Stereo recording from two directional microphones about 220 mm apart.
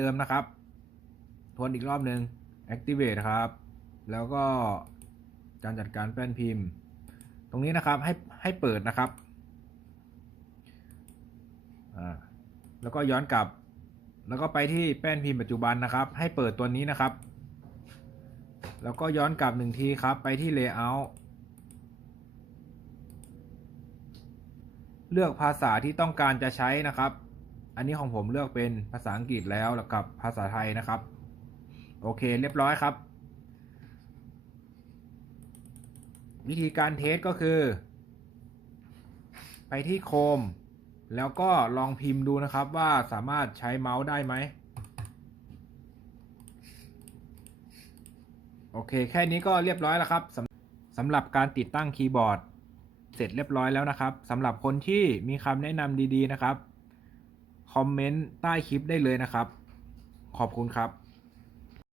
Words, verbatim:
เดิมนะครับทวนอีกรอบหนึ่ง activate ครับแล้วก็การจัดการแป้นพิมพ์ตรงนี้นะครับให้ให้เปิดนะครับอ่าแล้วก็ย้อนกลับแล้วก็ไปที่แป้นพิมพ์ปัจจุบันนะครับให้เปิดตัวนี้นะครับแล้วก็ย้อนกลับหนึ่งทีครับไปที่ layout เลือกภาษาที่ต้องการจะใช้นะครับอันนี้ของผมเลือกเป็นภาษาอังกฤษแล้วแล้วกับภาษาไทยนะครับโอเคเรียบร้อยครับวิธีการเทสก็คือไปที่โคมแล้วก็ลองพิมพ์ดูนะครับว่าสามารถใช้เมาส์ได้ไหมโอเคแค่นี้ก็เรียบร้อยแล้วครับสำหรับการติดตั้งคีย์บอร์ดเสร็จเรียบร้อยแล้วนะครับสำหรับคนที่มีคำแนะนำดีๆนะครับคอมเมนต์ใต้คลิปได้เลยนะครับขอบคุณครับ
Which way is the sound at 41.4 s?
15° left (ahead or behind).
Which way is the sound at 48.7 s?
15° left (ahead or behind).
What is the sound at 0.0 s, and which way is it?
Speech, 10° left (ahead or behind).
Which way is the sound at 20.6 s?
15° left (ahead or behind).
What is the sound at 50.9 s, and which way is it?
Speech, centre (ahead or behind).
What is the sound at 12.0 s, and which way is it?
Speech, 10° left (ahead or behind).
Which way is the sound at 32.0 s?
10° left (ahead or behind).